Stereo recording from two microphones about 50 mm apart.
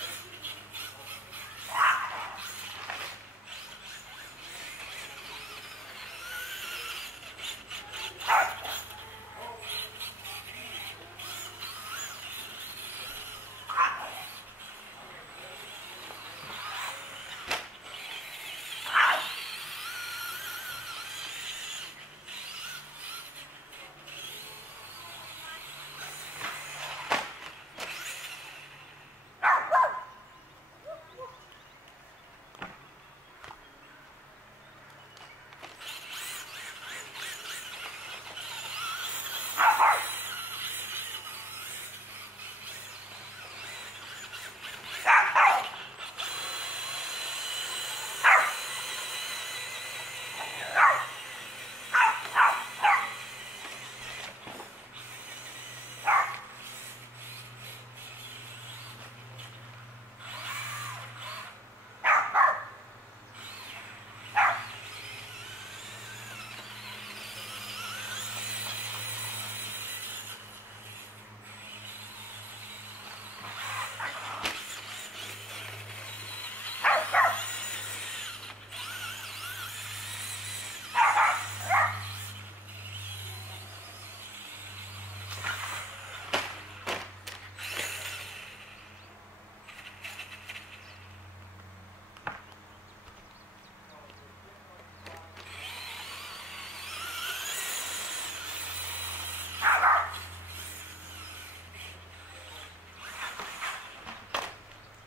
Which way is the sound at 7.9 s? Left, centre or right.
Right.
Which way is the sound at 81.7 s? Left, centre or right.
Right.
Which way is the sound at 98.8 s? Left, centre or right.
Right.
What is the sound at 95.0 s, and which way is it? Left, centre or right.
Drill, centre.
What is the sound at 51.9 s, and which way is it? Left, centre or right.
Dog, centre.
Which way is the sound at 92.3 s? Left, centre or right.
Right.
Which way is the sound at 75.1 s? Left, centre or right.
Centre.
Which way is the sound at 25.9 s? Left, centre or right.
Right.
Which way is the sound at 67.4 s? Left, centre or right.
Centre.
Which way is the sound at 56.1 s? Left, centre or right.
Right.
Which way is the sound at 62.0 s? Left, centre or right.
Right.